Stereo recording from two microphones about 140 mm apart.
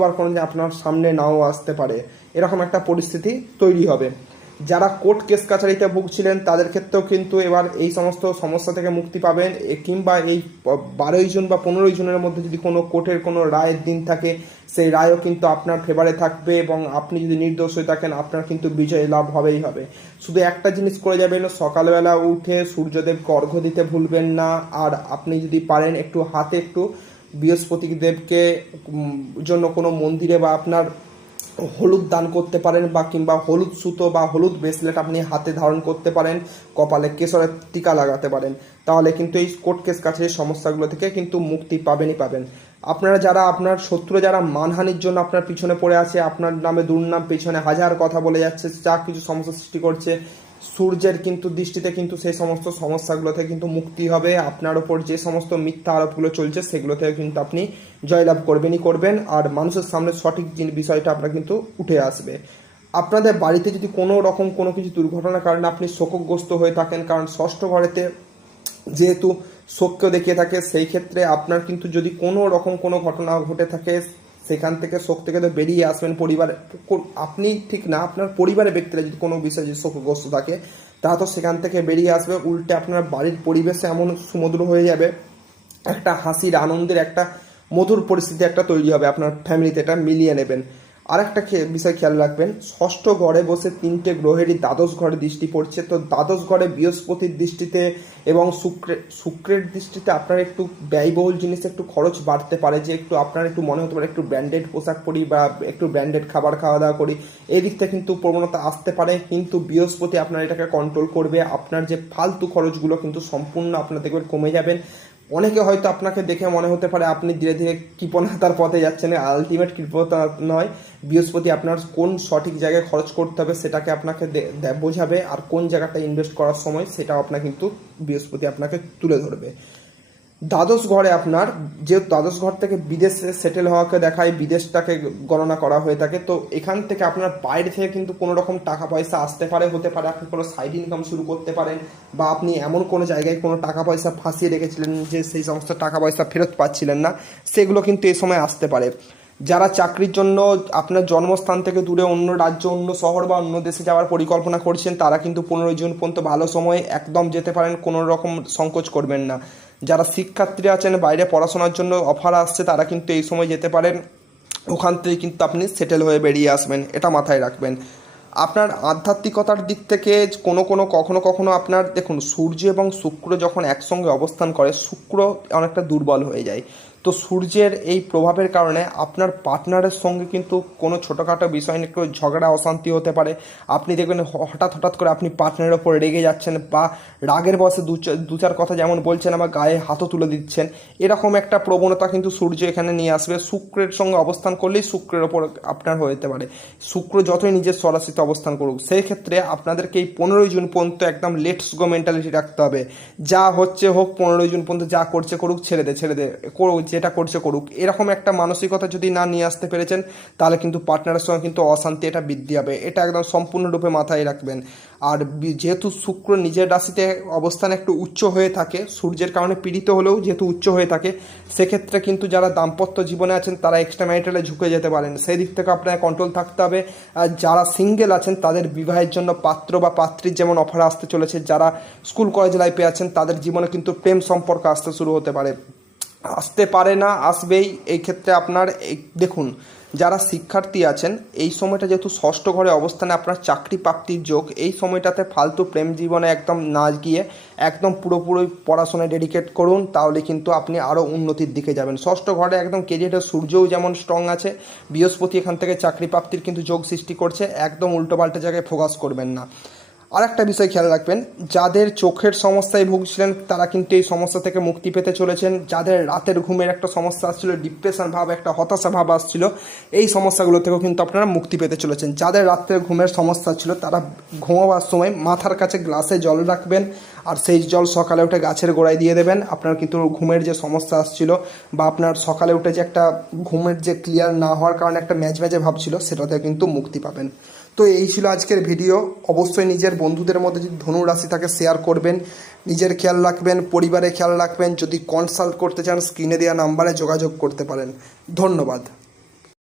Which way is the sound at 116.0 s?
20° right (ahead or behind).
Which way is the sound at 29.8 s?
20° right (ahead or behind).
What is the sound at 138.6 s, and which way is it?
Speech, 30° right (ahead or behind).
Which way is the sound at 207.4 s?
10° left (ahead or behind).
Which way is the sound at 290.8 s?
5° right (ahead or behind).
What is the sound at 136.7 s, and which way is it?
Speech, 30° right (ahead or behind).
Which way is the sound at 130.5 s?
20° right (ahead or behind).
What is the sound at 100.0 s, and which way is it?
Speech, 20° right (ahead or behind).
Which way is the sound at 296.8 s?
25° left (ahead or behind).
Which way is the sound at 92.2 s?
20° right (ahead or behind).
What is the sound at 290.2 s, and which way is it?
Speech, 25° right (ahead or behind).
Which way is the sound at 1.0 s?
15° right (ahead or behind).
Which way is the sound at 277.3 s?
Centre (ahead or behind).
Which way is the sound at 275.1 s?
Centre (ahead or behind).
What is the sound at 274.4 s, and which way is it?
Speech, 10° right (ahead or behind).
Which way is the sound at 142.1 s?
25° right (ahead or behind).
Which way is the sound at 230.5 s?
5° left (ahead or behind).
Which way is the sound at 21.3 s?
25° right (ahead or behind).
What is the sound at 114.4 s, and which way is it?
Speech, 20° right (ahead or behind).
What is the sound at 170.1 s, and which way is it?
Speech, centre (ahead or behind).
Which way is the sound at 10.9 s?
10° right (ahead or behind).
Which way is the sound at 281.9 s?
15° left (ahead or behind).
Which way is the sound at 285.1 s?
Centre (ahead or behind).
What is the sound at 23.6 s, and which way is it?
A man's voice, 25° right (ahead or behind).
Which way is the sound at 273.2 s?
Centre (ahead or behind).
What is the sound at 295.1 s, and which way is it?
A man's voice, centre (ahead or behind).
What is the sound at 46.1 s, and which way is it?
A man's voice, 15° right (ahead or behind).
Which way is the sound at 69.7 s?
20° right (ahead or behind).